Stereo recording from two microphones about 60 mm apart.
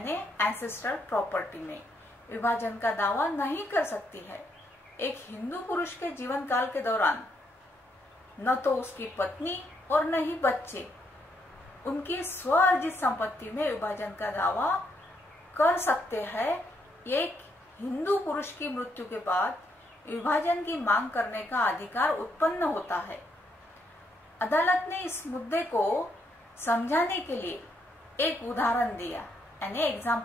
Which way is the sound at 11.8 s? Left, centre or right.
Left.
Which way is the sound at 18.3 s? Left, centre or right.
Left.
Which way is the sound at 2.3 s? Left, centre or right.
Left.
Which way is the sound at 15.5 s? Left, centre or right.
Left.